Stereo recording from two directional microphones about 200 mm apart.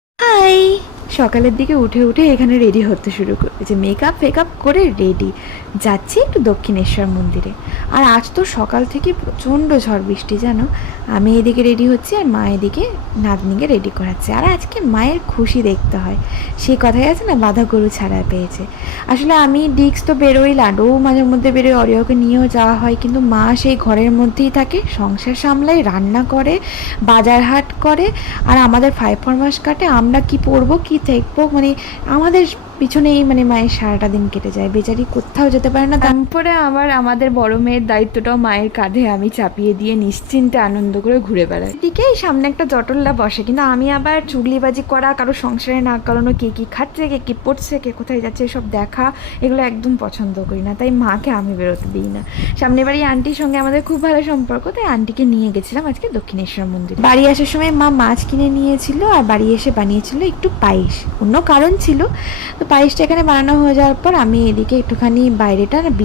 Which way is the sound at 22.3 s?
45° left (ahead or behind).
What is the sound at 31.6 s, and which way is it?
A woman's voice, 45° left (ahead or behind).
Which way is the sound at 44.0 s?
50° left (ahead or behind).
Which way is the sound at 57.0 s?
45° left (ahead or behind).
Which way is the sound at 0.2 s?
45° left (ahead or behind).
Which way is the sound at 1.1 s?
50° left (ahead or behind).